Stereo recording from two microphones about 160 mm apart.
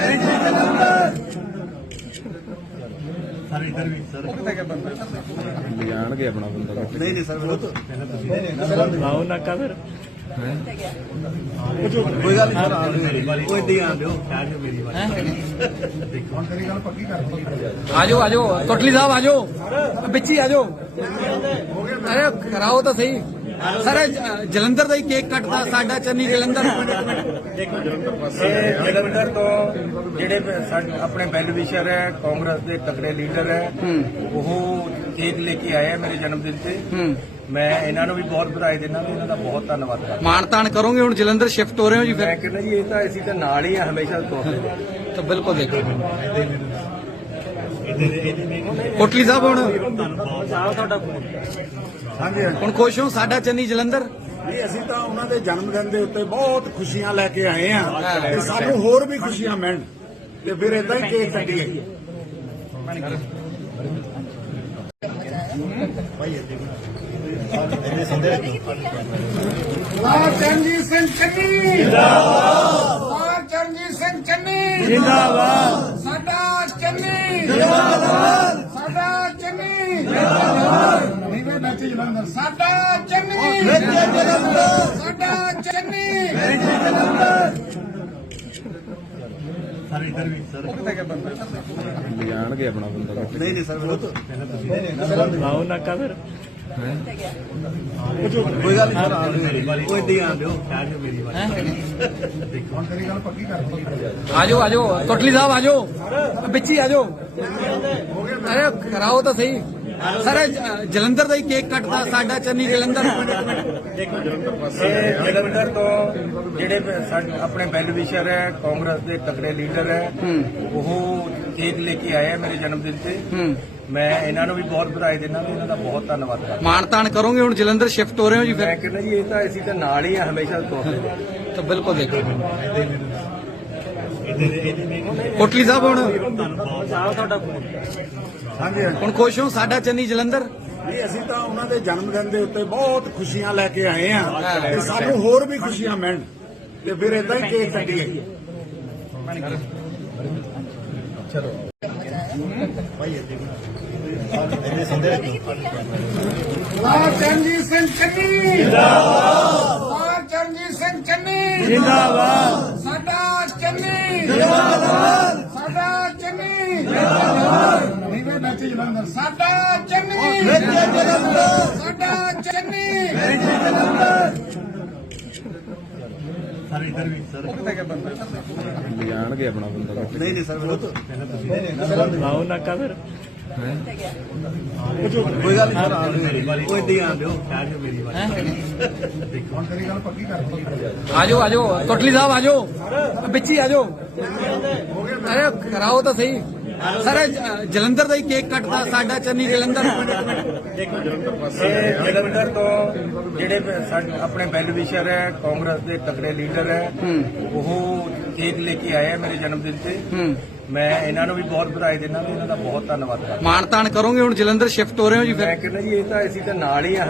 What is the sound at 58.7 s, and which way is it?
Speech, 20° right (ahead or behind).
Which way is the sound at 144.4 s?
Centre (ahead or behind).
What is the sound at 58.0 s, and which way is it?
A man's voice, centre (ahead or behind).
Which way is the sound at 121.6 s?
15° right (ahead or behind).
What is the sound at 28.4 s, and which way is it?
A man's voice, 15° right (ahead or behind).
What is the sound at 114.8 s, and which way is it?
A man's voice, 15° right (ahead or behind).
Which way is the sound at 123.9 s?
15° right (ahead or behind).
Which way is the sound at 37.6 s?
15° right (ahead or behind).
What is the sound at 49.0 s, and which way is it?
A man's voice, 5° left (ahead or behind).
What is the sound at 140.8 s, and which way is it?
A man's voice, 15° right (ahead or behind).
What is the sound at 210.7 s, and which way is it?
A man's voice, 15° right (ahead or behind).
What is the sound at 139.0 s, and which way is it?
A man's voice, centre (ahead or behind).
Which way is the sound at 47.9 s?
15° right (ahead or behind).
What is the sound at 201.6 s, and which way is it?
A man's voice, 15° right (ahead or behind).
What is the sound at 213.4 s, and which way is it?
A man's voice, centre (ahead or behind).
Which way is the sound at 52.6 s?
Centre (ahead or behind).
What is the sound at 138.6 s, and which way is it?
A man's voice, 15° right (ahead or behind).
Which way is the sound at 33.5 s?
10° right (ahead or behind).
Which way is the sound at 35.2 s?
15° right (ahead or behind).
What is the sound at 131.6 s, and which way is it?
A man's voice, centre (ahead or behind).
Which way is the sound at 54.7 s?
15° right (ahead or behind).